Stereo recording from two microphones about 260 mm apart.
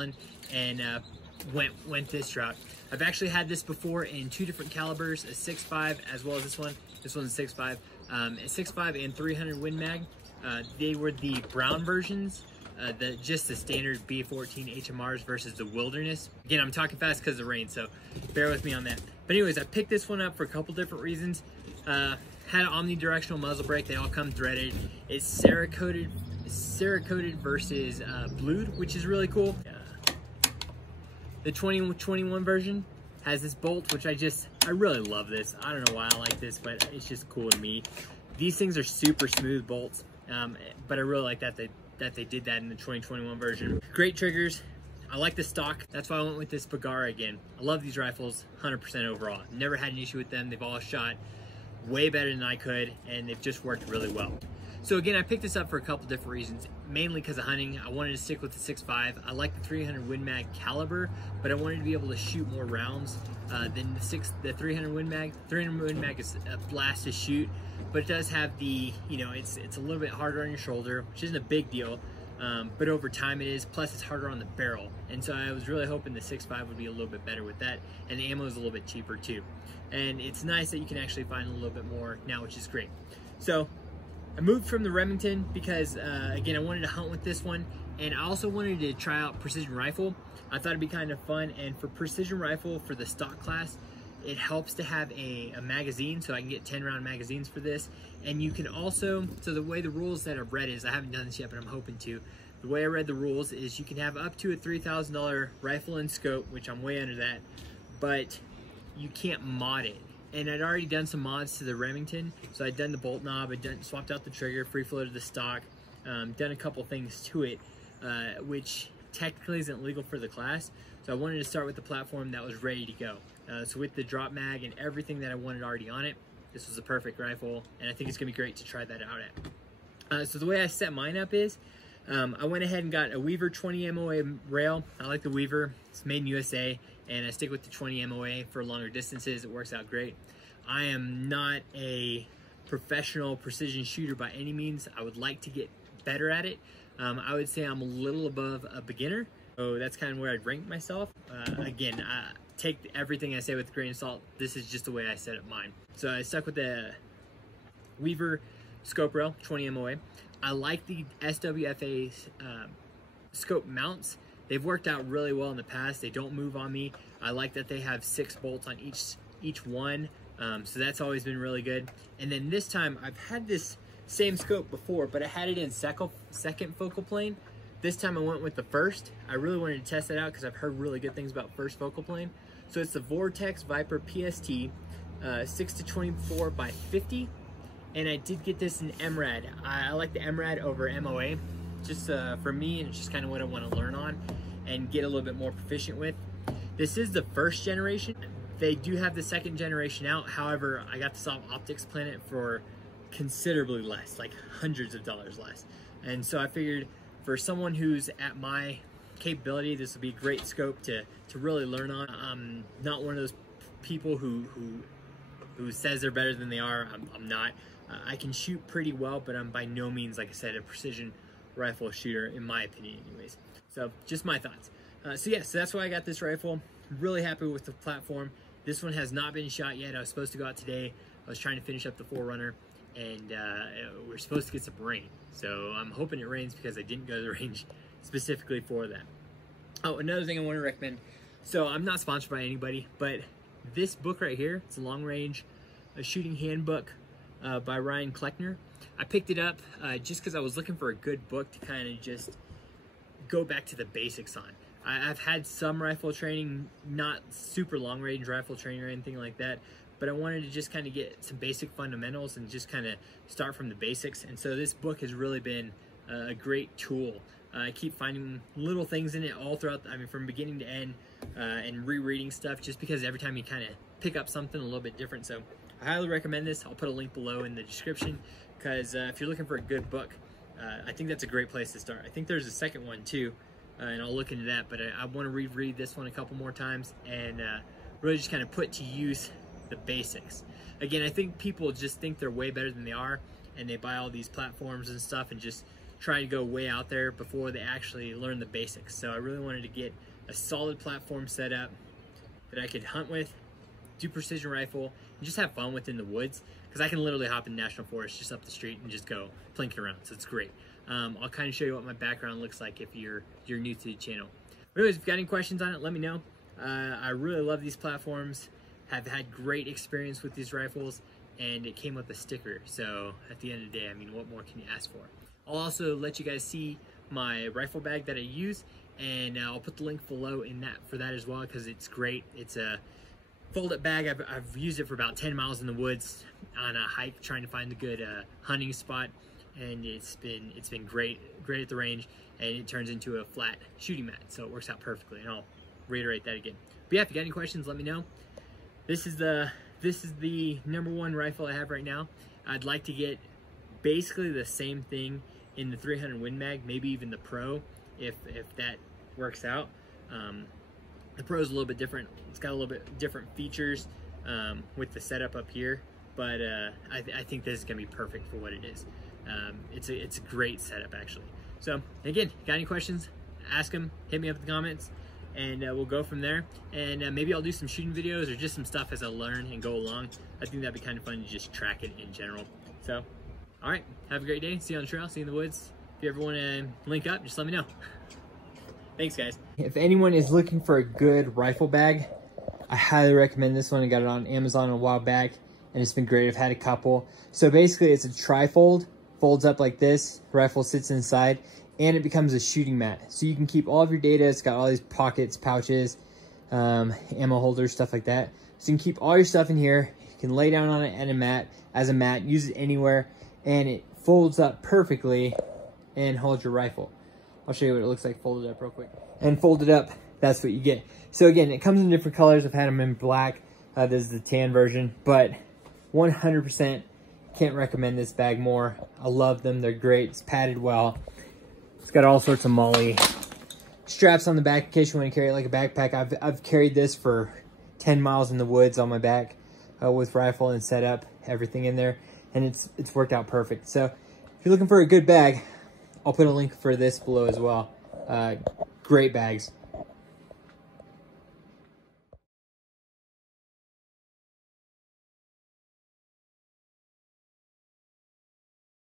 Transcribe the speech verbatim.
and uh, went went this route. I've actually had this before in two different calibers, a six five as well as this one. This one's a six five, um, a six five and three hundred Win Mag. Uh, they were the brown versions, uh, the just the standard B fourteen H M Rs versus the Wilderness. Again, I'm talking fast because of the rain, so bear with me on that. But anyways, I picked this one up for a couple different reasons. Uh, had an omnidirectional muzzle brake. They all come threaded. It's Cerakoted, Cerakoted versus uh, blued, which is really cool. Uh, the twenty twenty-one version has this bolt, which I just, I really love this. I don't know why I like this, but it's just cool to me. These things are super smooth bolts, um, but I really like that they, that they did that in the twenty twenty-one version. Great triggers. I like the stock. That's why I went with this Bergara again. I love these rifles, one hundred percent overall. Never had an issue with them. They've all shot way better than I could, and they've just worked really well. So again, I picked this up for a couple different reasons, mainly because of hunting. I wanted to stick with the six five. I like the three hundred Win Mag caliber, but I wanted to be able to shoot more rounds uh, than the six, the three hundred Win Mag. three hundred Win Mag is a blast to shoot, but it does have the, you know, it's it's a little bit harder on your shoulder, which isn't a big deal, um, but over time it is. Plus, it's harder on the barrel, and so I was really hoping the six five would be a little bit better with that, and the ammo is a little bit cheaper too. And it's nice that you can actually find a little bit more now, which is great. So I moved from the Remington because, uh, again, I wanted to hunt with this one, and I also wanted to try out precision rifle. I thought it'd be kind of fun, and for precision rifle, for the stock class, it helps to have a, a magazine, so I can get ten round magazines for this. And you can also, so the way the rules that I've read is, I haven't done this yet, but I'm hoping to. The way I read the rules is you can have up to a three thousand dollar rifle and scope, which I'm way under that, but you can't mod it. And I'd already done some mods to the Remington, so I'd done the bolt knob, I'd done, swapped out the trigger, free floated the stock, um, done a couple things to it, uh, which technically isn't legal for the class. So I wanted to start with the platform that was ready to go. Uh, so with the drop mag and everything that I wanted already on it, this was a perfect rifle, and I think it's gonna be great to try that out at. Uh, so the way I set mine up is, um, I went ahead and got a Weaver twenty M O A rail. I like the Weaver, it's made in U S A, and I stick with the twenty M O A for longer distances. It works out great. I am not a professional precision shooter by any means. I would like to get better at it. Um, I would say I'm a little above a beginner, so that's kind of where I'd rank myself. Uh, again, I take everything I say with a grain of salt. This is just the way I set up mine. So I stuck with the Weaver scope rail, twenty M O A. I like the S W F A um, scope mounts. They've worked out really well in the past. They don't move on me. I like that they have six bolts on each each one, um, so that's always been really good. And then this time, I've had this same scope before, but I had it in second focal plane. This time I went with the first. I really wanted to test that out because I've heard really good things about first focal plane. So it's the Vortex Viper P S T, uh, six to twenty-four by fifty, and I did get this in M RAD. I, I like the M RAD over M O A. Just uh, for me, and it's just kind of what I want to learn on and get a little bit more proficient with. This is the first generation. They do have the second generation out. However, I got this off Optics Planet for considerably less, like hundreds of dollars less. And so I figured for someone who's at my capability, this would be a great scope to, to really learn on. I'm not one of those people who, who, who says they're better than they are. I'm, I'm not. Uh, I can shoot pretty well, but I'm by no means, like I said, a precision rifle shooter, in my opinion anyways. So just my thoughts. Uh, so yeah, so that's why I got this rifle. Really happy with the platform. This one has not been shot yet. I was supposed to go out today. I was trying to finish up the Forerunner, and uh, we're supposed to get some rain. So I'm hoping it rains because I didn't go to the range specifically for that. Oh, another thing I want to recommend. So I'm not sponsored by anybody, but this book right here, it's a long range a shooting handbook uh, by Ryan Kleckner. I picked it up uh, just because I was looking for a good book to kind of just go back to the basics on. I, I've had some rifle training, not super long range rifle training or anything like that, but I wanted to just kind of get some basic fundamentals and just kind of start from the basics. And so this book has really been uh, a great tool. Uh, I keep finding little things in it all throughout, I mean, from beginning to end, uh, and rereading stuff just because every time you kind of pick up something a little bit different. So I highly recommend this. I'll put a link below in the description because uh, if you're looking for a good book, uh, I think that's a great place to start. I think there's a second one too, uh, and I'll look into that, but I, I want to reread this one a couple more times and uh, really just kind of put to use the basics. Again, I think people just think they're way better than they are, and they buy all these platforms and stuff and just try to go way out there before they actually learn the basics. So I really wanted to get a solid platform set up that I could hunt with, do precision rifle, and just have fun within the woods, because I can literally hop in National Forest just up the street and just go plinking around. So it's great. Um, I'll kind of show you what my background looks like if you're you're new to the channel. But anyways, if you've got any questions on it, let me know. Uh, I really love these platforms. Have had great experience with these rifles, and it came with a sticker. So at the end of the day, I mean, what more can you ask for? I'll also let you guys see my rifle bag that I use, and uh, I'll put the link below in that for that as well, because it's great. It's a fold-up bag. I've, I've used it for about ten miles in the woods on a hike trying to find a good uh, hunting spot, and it's been it's been great great at the range, and it turns into a flat shooting mat, so it works out perfectly. And I'll reiterate that again. But yeah, if you got any questions, let me know. This is the this is the number one rifle I have right now. I'd like to get basically the same thing in the three hundred Win Mag, maybe even the Pro, if if that works out. Um, the Pro is a little bit different. It's got a little bit different features um, with the setup up here, but uh, I, th I think this is gonna be perfect for what it is. Um, it's a it's a great setup actually. So again, got any questions? Ask them. Hit me up in the comments, and uh, we'll go from there. And uh, maybe I'll do some shooting videos or just some stuff as I learn and go along. I think that'd be kind of fun to just track it in general. So. All right, have a great day. See you on the trail, see you in the woods. If you ever want to link up, just let me know. Thanks, guys. If anyone is looking for a good rifle bag, I highly recommend this one. I got it on Amazon a while back, and it's been great. I've had a couple. So basically, it's a trifold, folds up like this, rifle sits inside, and it becomes a shooting mat. So you can keep all of your data. It's got all these pockets, pouches, um, ammo holders, stuff like that. So you can keep all your stuff in here. You can lay down on it and a mat, as a mat, use it anywhere, and it folds up perfectly and holds your rifle. I'll show you what it looks like folded up real quick. And folded up, that's what you get. So again, it comes in different colors. I've had them in black. Uh, this is the tan version, but one hundred percent can't recommend this bag more. I love them, they're great. It's padded well. It's got all sorts of MOLLE straps on the back in case you want to carry it like a backpack. I've, I've carried this for ten miles in the woods on my back uh, with rifle and set up, everything in there. And it's it's worked out perfect. So if you're looking for a good bag, I'll put a link for this below as well. Uh, great bags.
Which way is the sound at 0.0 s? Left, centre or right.
Centre.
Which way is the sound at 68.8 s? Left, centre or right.
Centre.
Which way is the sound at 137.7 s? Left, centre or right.
Centre.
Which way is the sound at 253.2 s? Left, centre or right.
Centre.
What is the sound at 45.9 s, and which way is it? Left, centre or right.
Speech, centre.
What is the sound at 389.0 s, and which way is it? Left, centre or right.
Speech, centre.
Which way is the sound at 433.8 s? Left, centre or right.
Centre.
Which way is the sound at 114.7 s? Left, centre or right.
Centre.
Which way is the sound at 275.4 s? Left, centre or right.
Centre.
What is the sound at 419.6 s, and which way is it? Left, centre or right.
A man's voice, centre.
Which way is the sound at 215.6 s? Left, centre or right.
Centre.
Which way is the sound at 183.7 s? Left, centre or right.
Centre.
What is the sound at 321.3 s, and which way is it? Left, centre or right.
Speech, centre.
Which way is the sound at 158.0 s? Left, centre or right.
Centre.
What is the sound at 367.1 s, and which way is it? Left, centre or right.
Speech, centre.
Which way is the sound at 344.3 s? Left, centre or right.
Centre.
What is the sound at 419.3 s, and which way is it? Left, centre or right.
Speech, centre.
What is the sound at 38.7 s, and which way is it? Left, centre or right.
Speech, centre.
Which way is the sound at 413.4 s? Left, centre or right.
Centre.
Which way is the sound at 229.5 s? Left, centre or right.
Centre.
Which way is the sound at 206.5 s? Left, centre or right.
Centre.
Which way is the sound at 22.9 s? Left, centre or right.
Centre.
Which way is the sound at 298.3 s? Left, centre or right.
Centre.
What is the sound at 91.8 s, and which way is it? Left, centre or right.
Speech, centre.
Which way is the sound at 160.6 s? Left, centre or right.
Centre.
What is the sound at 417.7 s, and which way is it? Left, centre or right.
Speech, centre.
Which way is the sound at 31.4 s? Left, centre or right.
Centre.